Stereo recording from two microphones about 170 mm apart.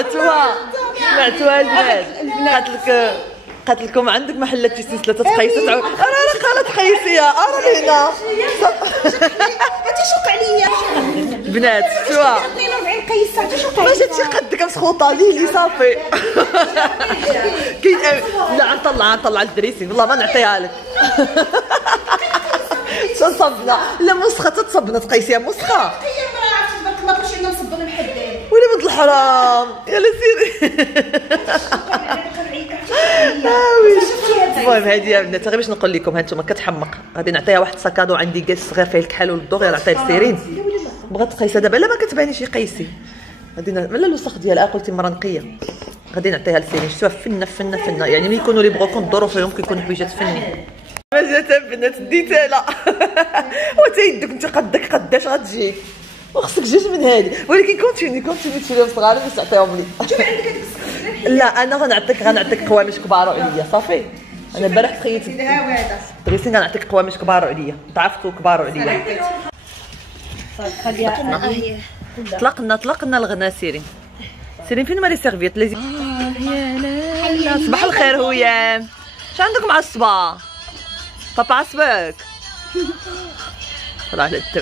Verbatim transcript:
انتوما سمعتوها البنات؟ قالت لك قالت لكم عندك محلات شي سلسله تتقيسوا تعاود انا راه خالت قيسيه انا هنا تشوق عليا البنات شتوها اثنين وأربعين قيسه تشوق عليا باش هادشي قدك مسخوطه لي لي صافي كاين لا نطلع نطلع الدريسين والله ما نعطيها لك تصبنا لا مسخه تتصبنا تقيسيها مسخه هي مراه تبارك الله كلشي عندنا مصبن محدد ولي ولد الحرام يلا سيري المهم هذه يا بنات غير باش نقول لكم ها انتم كتحمق غادي نعطيها واحد الساكادو عندي كاس صغير فيه الكحل والدغ يلا عطيه لسيرين بغات تقيسها دابا لا ما كتبانيش شي قيسي غادي مالا الوسخ ديالها قلتي مرة نقيه غادي نعطيها لسيرين شتوها فنه فنه فنه يعني ملي يكونوا لي بغوكم دوروا فيهم كيكونوا حويجات فنه ما جات البنات ديتها لا وتا يدك انت قدك قداش غتجي وخصك جوج من هادي ولكن كونتيني كونتيني تشريهم صغار باش تعطيهم لي شوف عندك هذيك الصغير لا انا غنعطيك غنعطيك قوامش كبار عليا صافي انا البارح تخيلت دريسين غنعطيك قوامش كبار عليا ضعفتو كبار عليا خليها طلقنا طلقنا الغنا سيرين سيرين فين مالي سيرفيت لازم اه يا لا صباح الخير هويام اش عندكم عصبه بابا عصبك طلع على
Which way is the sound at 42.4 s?
10° left (ahead or behind).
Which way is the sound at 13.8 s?
30° left (ahead or behind).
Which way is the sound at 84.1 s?
5° right (ahead or behind).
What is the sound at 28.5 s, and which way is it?
A man's voice, 15° left (ahead or behind).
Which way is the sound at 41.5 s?
15° left (ahead or behind).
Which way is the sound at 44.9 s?
15° left (ahead or behind).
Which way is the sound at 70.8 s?
10° left (ahead or behind).